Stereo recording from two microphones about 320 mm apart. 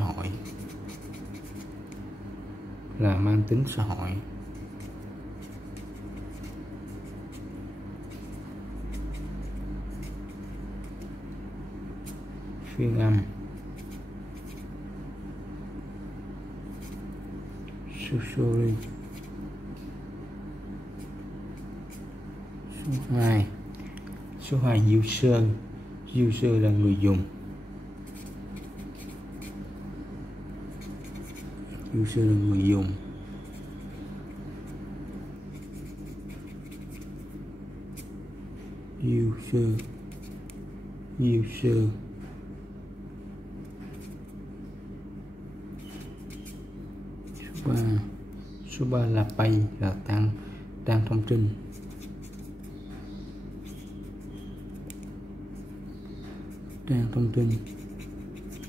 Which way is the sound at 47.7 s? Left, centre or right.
Centre.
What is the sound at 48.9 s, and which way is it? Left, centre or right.
Speech, centre.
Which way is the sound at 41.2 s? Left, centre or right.
Right.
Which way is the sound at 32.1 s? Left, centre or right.
Centre.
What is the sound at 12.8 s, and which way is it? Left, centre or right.
Speech, centre.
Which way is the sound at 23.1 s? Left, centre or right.
Centre.